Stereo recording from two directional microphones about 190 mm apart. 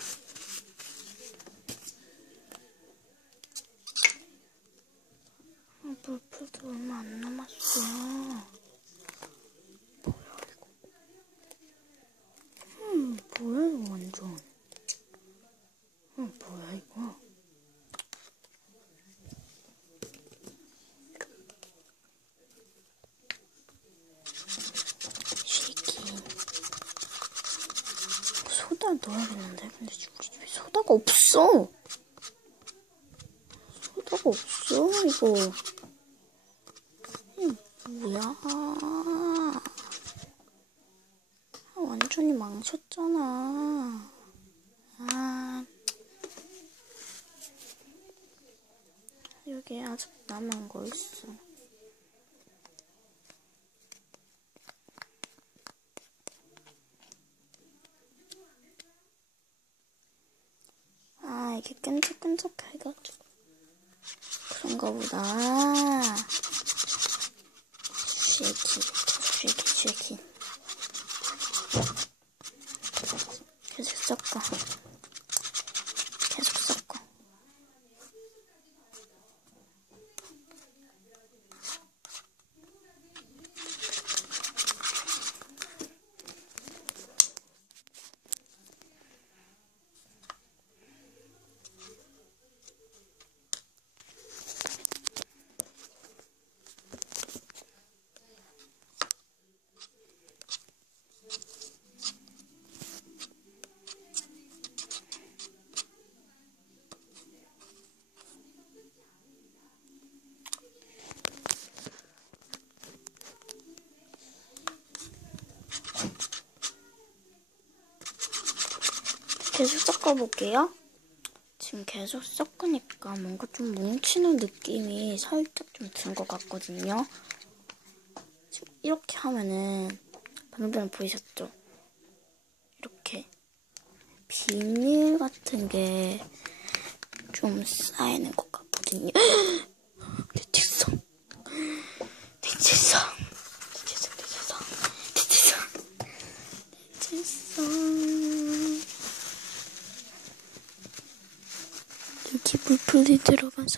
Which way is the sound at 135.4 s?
40° right (ahead or behind).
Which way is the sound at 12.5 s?
15° right (ahead or behind).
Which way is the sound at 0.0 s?
Centre (ahead or behind).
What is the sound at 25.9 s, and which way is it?
Scratch, 20° right (ahead or behind).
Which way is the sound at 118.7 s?
15° right (ahead or behind).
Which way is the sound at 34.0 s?
20° right (ahead or behind).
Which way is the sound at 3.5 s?
20° right (ahead or behind).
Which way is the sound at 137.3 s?
45° right (ahead or behind).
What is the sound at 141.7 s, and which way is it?
Sneeze, centre (ahead or behind).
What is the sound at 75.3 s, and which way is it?
Scratch, 10° right (ahead or behind).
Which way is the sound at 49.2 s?
15° right (ahead or behind).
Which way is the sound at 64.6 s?
20° right (ahead or behind).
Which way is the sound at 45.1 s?
5° right (ahead or behind).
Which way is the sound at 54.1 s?
15° right (ahead or behind).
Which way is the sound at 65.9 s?
20° right (ahead or behind).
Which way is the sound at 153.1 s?
40° right (ahead or behind).